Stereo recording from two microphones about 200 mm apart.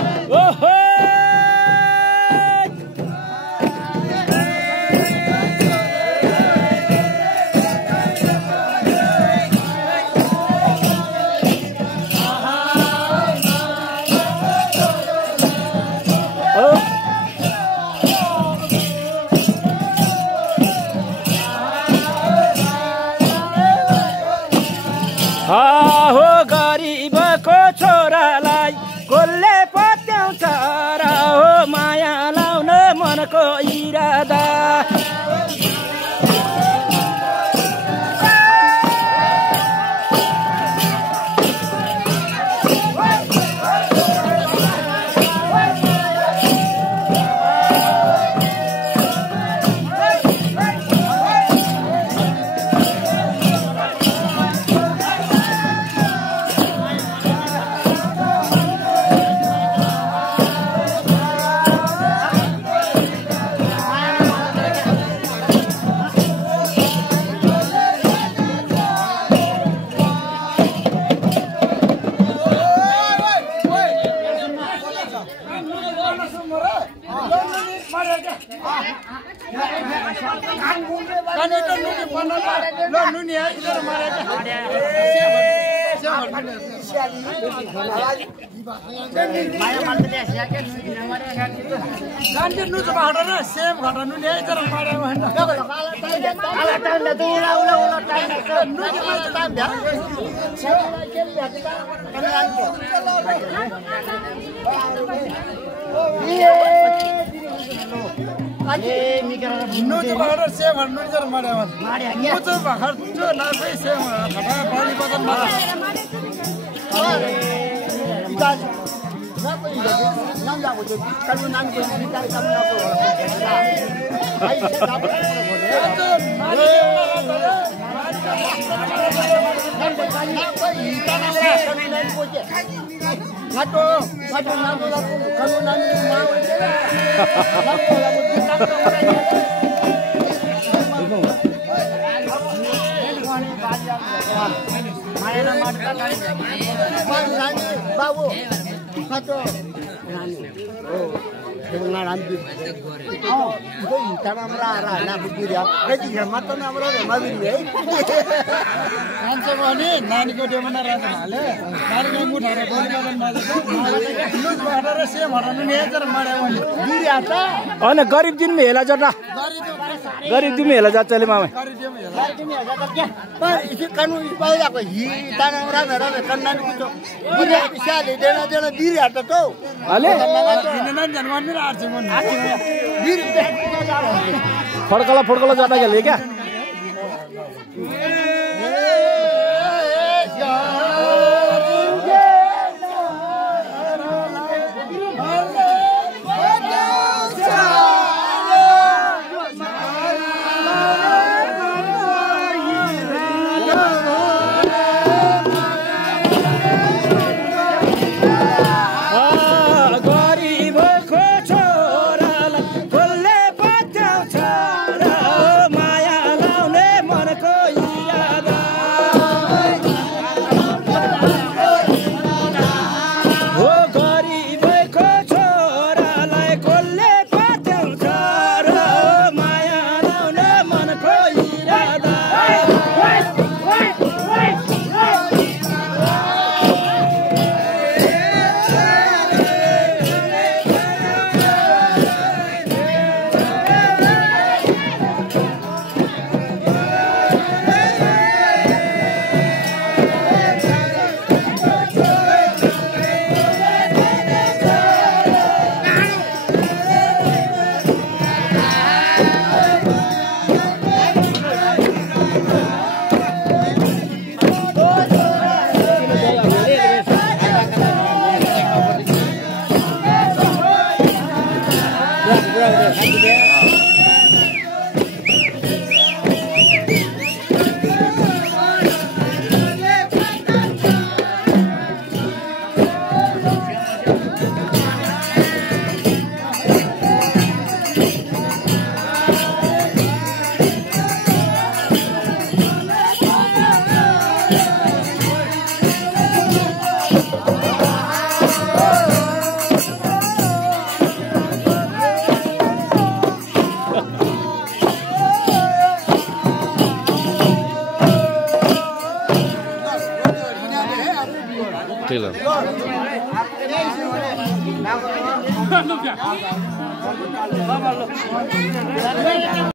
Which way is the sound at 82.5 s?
15° right (ahead or behind).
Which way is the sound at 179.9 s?
15° right (ahead or behind).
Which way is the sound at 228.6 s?
55° right (ahead or behind).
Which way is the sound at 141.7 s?
45° right (ahead or behind).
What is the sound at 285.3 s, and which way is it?
Music, 60° right (ahead or behind).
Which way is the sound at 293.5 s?
60° right (ahead or behind).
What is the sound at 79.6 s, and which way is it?
Chatter, 10° right (ahead or behind).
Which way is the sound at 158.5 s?
60° right (ahead or behind).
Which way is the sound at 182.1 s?
25° right (ahead or behind).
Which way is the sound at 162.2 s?
40° right (ahead or behind).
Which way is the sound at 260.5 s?
40° right (ahead or behind).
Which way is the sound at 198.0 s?
40° right (ahead or behind).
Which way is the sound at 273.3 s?
60° right (ahead or behind).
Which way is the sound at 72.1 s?
30° right (ahead or behind).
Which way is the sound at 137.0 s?
50° right (ahead or behind).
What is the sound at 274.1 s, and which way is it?
Music, 60° right (ahead or behind).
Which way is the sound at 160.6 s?
60° right (ahead or behind).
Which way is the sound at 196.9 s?
20° right (ahead or behind).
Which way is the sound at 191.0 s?
25° right (ahead or behind).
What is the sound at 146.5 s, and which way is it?
Speech, 45° right (ahead or behind).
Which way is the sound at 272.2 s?
30° right (ahead or behind).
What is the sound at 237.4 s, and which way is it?
Music, 55° right (ahead or behind).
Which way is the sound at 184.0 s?
40° right (ahead or behind).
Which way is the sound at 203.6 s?
20° left (ahead or behind).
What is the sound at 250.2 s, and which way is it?
Music, 55° right (ahead or behind).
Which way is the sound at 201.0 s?
15° right (ahead or behind).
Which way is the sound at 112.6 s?
5° right (ahead or behind).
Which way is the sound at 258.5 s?
50° right (ahead or behind).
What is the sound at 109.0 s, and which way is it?
Music, 20° right (ahead or behind).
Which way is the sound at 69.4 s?
30° right (ahead or behind).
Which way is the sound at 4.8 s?
60° right (ahead or behind).